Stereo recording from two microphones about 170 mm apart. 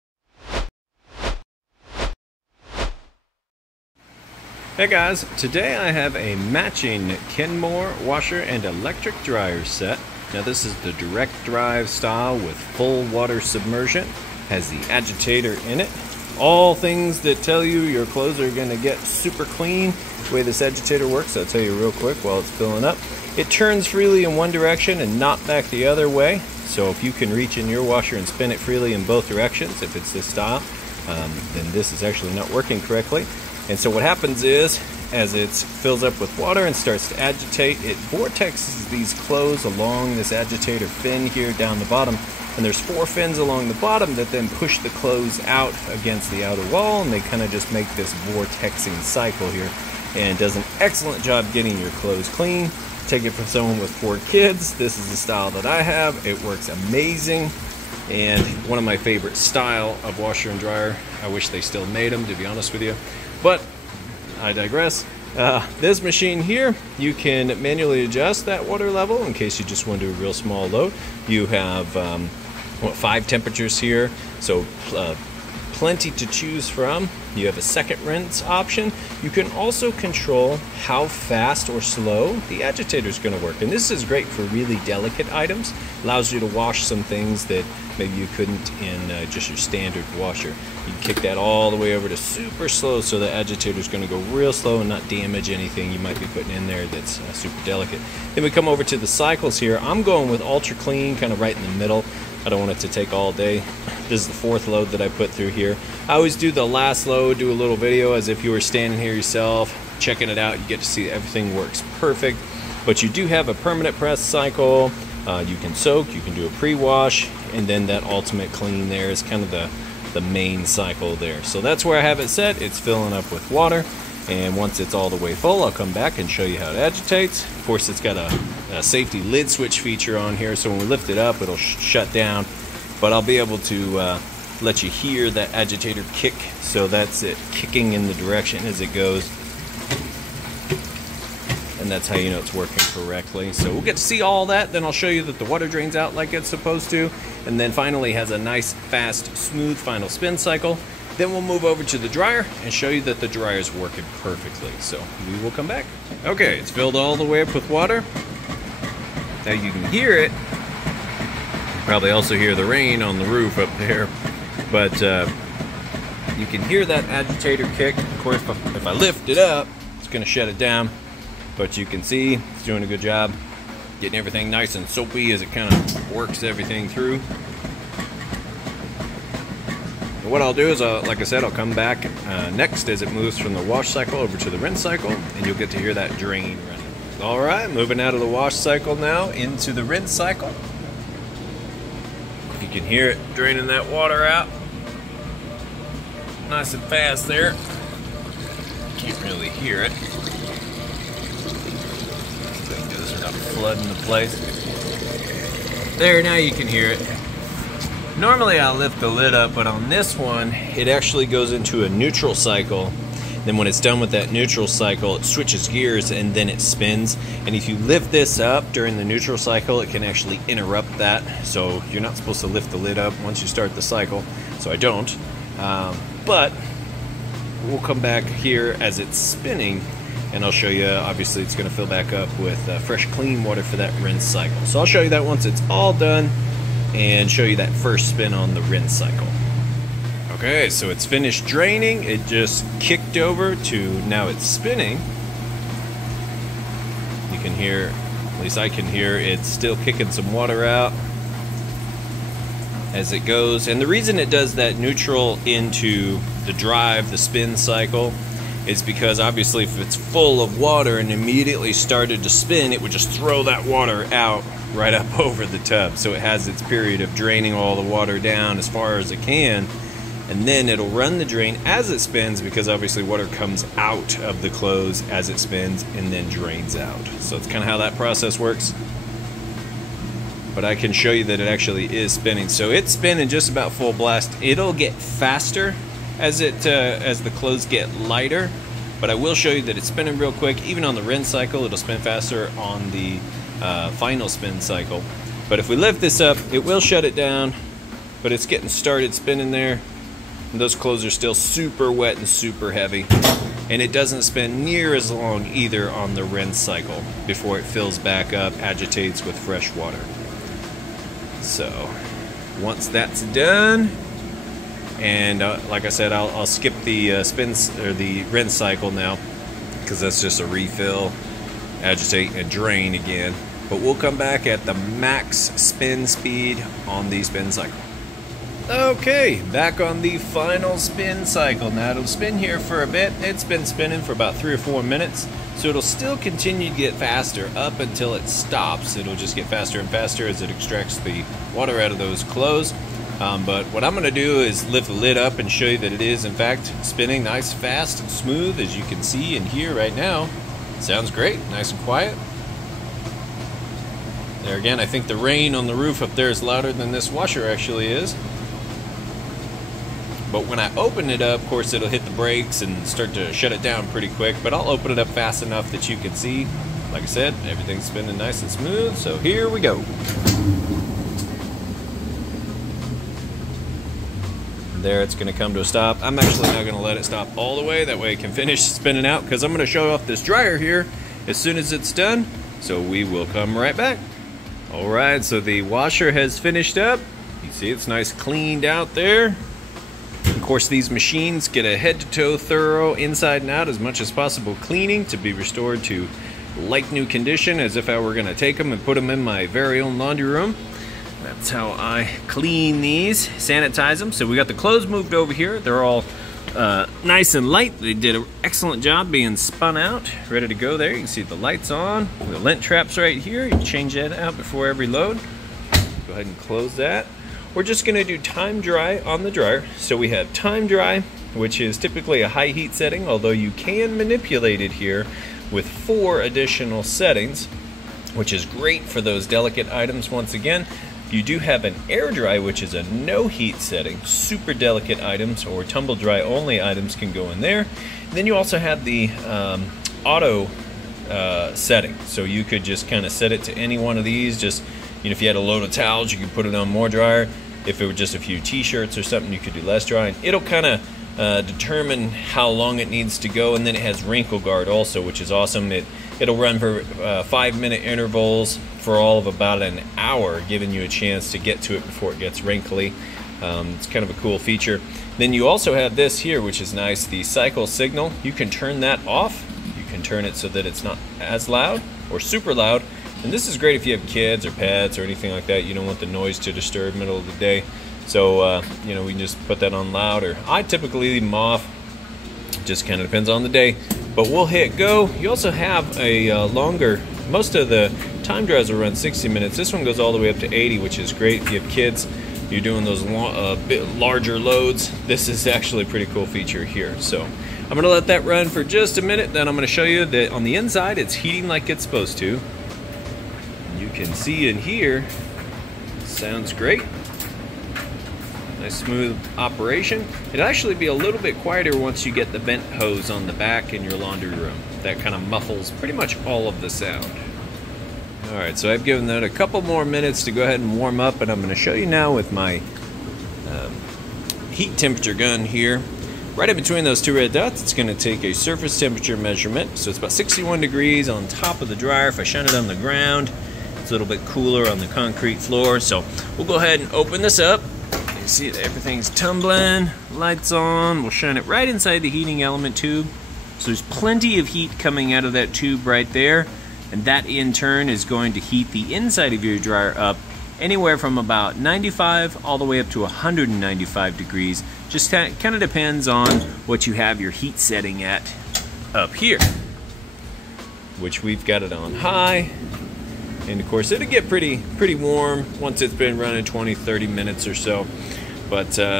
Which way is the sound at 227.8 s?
10° right (ahead or behind).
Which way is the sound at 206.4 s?
5° right (ahead or behind).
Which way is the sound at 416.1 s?
5° right (ahead or behind).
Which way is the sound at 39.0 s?
15° right (ahead or behind).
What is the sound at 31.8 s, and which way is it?
Speech, 10° right (ahead or behind).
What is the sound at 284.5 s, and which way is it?
Speech, 5° right (ahead or behind).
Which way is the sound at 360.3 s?
Centre (ahead or behind).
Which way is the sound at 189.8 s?
Centre (ahead or behind).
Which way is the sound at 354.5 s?
Centre (ahead or behind).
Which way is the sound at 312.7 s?
10° right (ahead or behind).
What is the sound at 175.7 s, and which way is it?
Speech, 5° right (ahead or behind).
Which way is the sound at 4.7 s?
5° right (ahead or behind).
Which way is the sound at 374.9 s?
5° right (ahead or behind).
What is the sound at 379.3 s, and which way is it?
Speech, 5° right (ahead or behind).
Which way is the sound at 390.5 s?
10° right (ahead or behind).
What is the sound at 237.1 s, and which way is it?
Speech, 15° right (ahead or behind).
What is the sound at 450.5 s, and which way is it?
Speech, centre (ahead or behind).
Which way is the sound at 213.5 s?
5° right (ahead or behind).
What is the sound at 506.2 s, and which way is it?
Speech, centre (ahead or behind).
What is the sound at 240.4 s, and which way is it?
Speech, centre (ahead or behind).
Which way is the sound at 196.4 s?
Centre (ahead or behind).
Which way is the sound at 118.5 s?
Centre (ahead or behind).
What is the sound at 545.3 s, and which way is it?
Speech, 5° right (ahead or behind).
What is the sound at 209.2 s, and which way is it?
Speech, 20° right (ahead or behind).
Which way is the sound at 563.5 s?
10° right (ahead or behind).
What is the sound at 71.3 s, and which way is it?
Speech, centre (ahead or behind).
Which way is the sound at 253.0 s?
5° right (ahead or behind).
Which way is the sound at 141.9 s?
5° right (ahead or behind).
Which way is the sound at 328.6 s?
5° right (ahead or behind).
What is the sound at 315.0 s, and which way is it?
Speech, 10° right (ahead or behind).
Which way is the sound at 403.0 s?
Centre (ahead or behind).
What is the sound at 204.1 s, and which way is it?
Speech, 5° left (ahead or behind).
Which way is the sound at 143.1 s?
5° right (ahead or behind).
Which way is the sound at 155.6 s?
5° right (ahead or behind).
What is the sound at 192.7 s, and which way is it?
Speech, 15° right (ahead or behind).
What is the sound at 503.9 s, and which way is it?
Speech, centre (ahead or behind).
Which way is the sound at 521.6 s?
15° right (ahead or behind).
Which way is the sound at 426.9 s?
Centre (ahead or behind).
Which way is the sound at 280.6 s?
5° right (ahead or behind).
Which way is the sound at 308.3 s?
10° right (ahead or behind).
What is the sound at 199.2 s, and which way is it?
Speech, centre (ahead or behind).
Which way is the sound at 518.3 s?
Centre (ahead or behind).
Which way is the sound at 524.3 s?
10° right (ahead or behind).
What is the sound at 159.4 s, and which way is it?
Speech, centre (ahead or behind).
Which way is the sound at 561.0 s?
5° right (ahead or behind).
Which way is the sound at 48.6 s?
15° right (ahead or behind).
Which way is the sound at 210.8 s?
5° right (ahead or behind).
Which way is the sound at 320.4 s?
10° right (ahead or behind).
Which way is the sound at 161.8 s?
5° right (ahead or behind).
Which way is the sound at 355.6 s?
Centre (ahead or behind).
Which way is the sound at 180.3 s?
5° right (ahead or behind).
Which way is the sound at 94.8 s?
Centre (ahead or behind).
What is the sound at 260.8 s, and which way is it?
Speech, 15° right (ahead or behind).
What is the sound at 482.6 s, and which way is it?
Speech, centre (ahead or behind).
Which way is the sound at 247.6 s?
5° right (ahead or behind).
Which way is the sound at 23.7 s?
5° right (ahead or behind).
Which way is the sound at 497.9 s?
5° left (ahead or behind).